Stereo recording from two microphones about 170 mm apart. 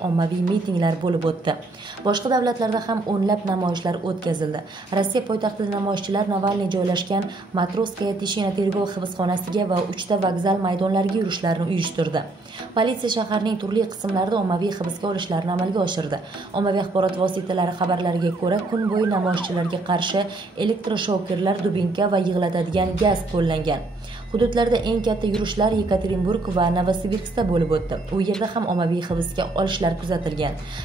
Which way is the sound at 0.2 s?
25° right (ahead or behind).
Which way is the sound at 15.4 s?
25° right (ahead or behind).